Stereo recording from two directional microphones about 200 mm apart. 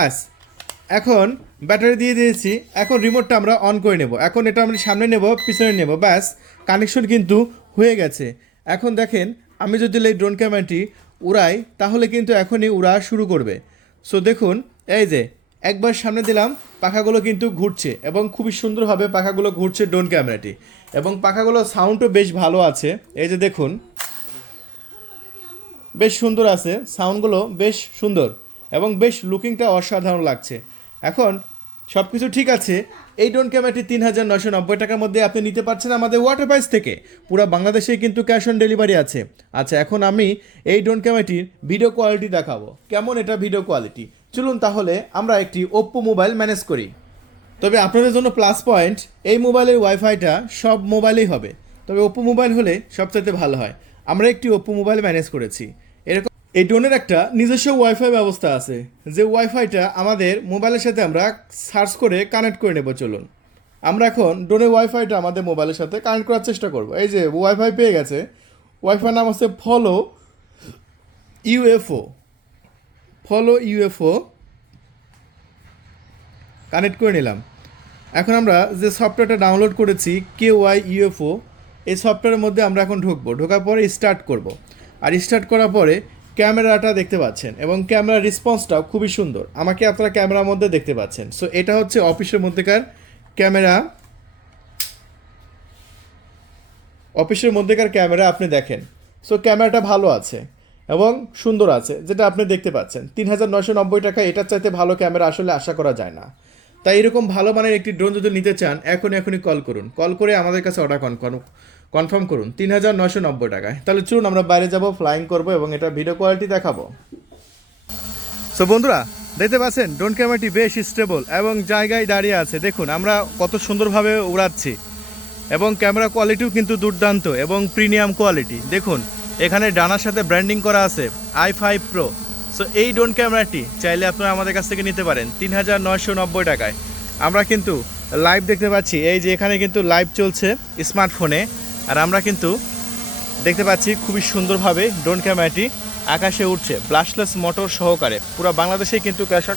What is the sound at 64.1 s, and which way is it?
A man's voice, 35° right (ahead or behind).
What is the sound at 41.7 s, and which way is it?
Speech, 30° right (ahead or behind).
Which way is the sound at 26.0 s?
30° right (ahead or behind).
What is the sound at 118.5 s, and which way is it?
A man's voice, 15° right (ahead or behind).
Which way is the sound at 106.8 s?
40° right (ahead or behind).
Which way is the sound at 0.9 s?
45° right (ahead or behind).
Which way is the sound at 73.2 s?
45° right (ahead or behind).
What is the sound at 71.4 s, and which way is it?
Speech, 40° right (ahead or behind).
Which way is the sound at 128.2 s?
5° right (ahead or behind).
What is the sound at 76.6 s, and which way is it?
Speech, 45° right (ahead or behind).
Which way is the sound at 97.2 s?
40° right (ahead or behind).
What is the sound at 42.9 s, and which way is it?
A man's voice, 30° right (ahead or behind).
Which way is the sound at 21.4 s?
60° right (ahead or behind).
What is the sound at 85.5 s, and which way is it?
Speech, 50° right (ahead or behind).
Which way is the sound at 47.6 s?
40° right (ahead or behind).